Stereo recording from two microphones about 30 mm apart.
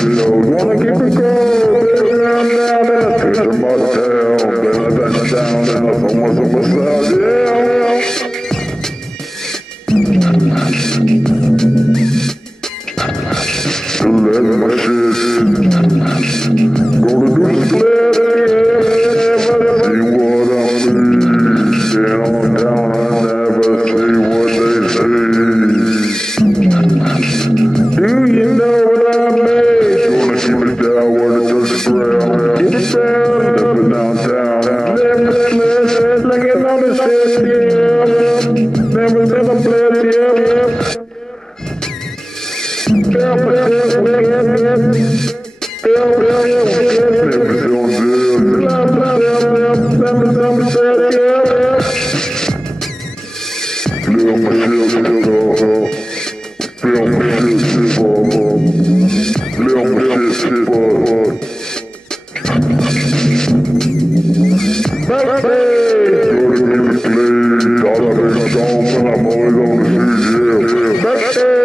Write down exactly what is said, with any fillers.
Wanna keep it cold, down, down, down, to the motel, down, down, down, down, someone, someone, yeah. To let my shit, gonna do the split, see what I mean, get on down, I never see what they say. Do you know what I mean? Gonna keep it down where it touches the ground, keep it down, live it downtown, live it, live it, looking on the shit, yeah, never been a blitz, yeah. Never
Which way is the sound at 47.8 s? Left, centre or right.
Centre.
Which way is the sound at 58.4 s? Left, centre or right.
Left.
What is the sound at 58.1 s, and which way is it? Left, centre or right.
Music, centre.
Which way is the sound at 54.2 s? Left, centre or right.
Centre.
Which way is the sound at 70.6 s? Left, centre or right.
Centre.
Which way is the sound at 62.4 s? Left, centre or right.
Left.